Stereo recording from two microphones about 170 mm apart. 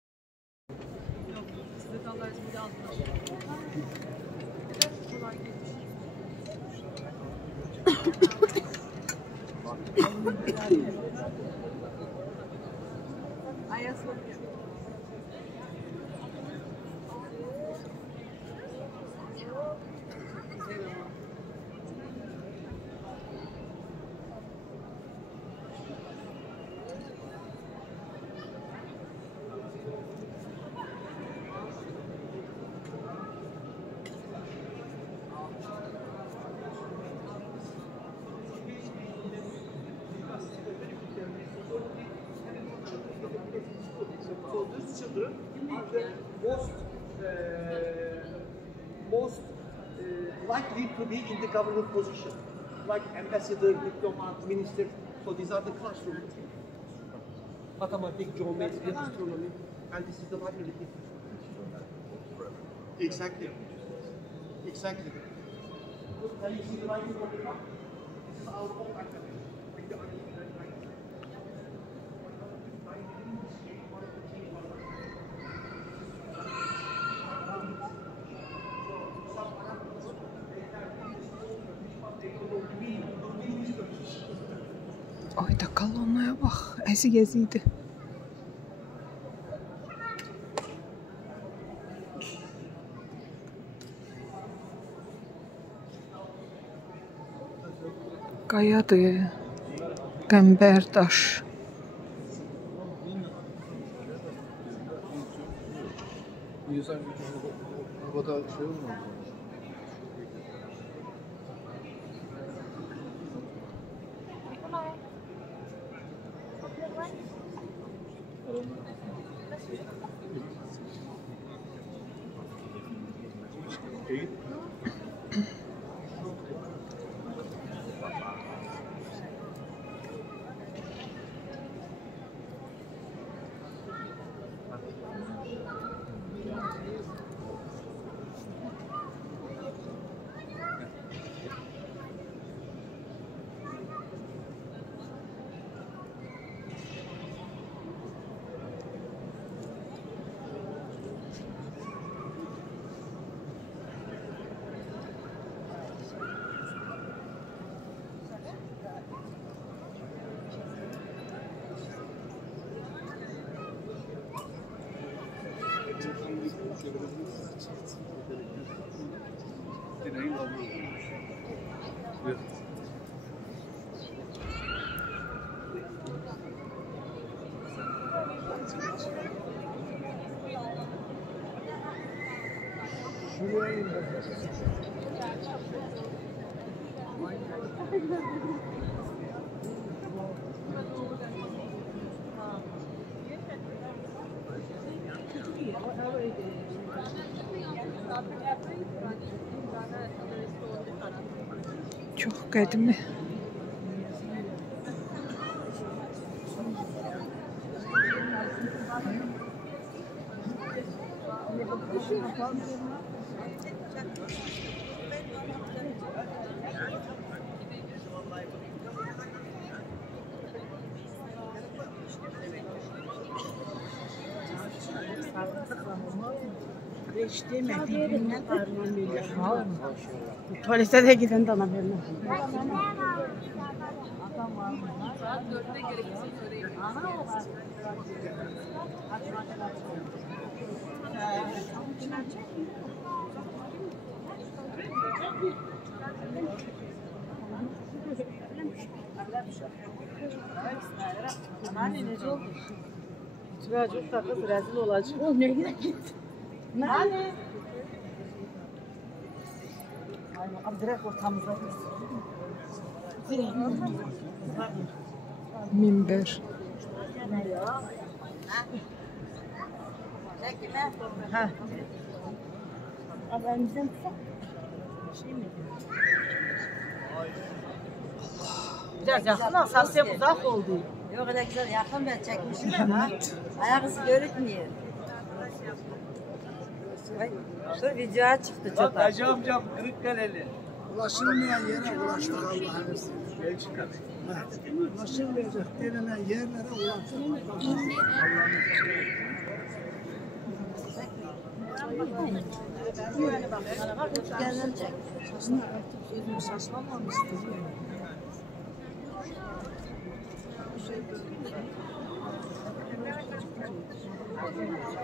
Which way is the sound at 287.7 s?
10° right (ahead or behind).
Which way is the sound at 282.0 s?
Centre (ahead or behind).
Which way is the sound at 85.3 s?
10° left (ahead or behind).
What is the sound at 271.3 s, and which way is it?
Speech, 5° right (ahead or behind).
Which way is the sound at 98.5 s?
15° right (ahead or behind).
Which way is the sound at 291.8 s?
15° right (ahead or behind).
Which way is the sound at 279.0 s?
10° right (ahead or behind).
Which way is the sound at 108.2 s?
5° left (ahead or behind).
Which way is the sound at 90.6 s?
5° right (ahead or behind).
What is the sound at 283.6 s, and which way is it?
A woman's voice, 5° left (ahead or behind).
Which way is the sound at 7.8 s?
10° left (ahead or behind).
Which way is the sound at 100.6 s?
15° right (ahead or behind).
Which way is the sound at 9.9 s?
10° left (ahead or behind).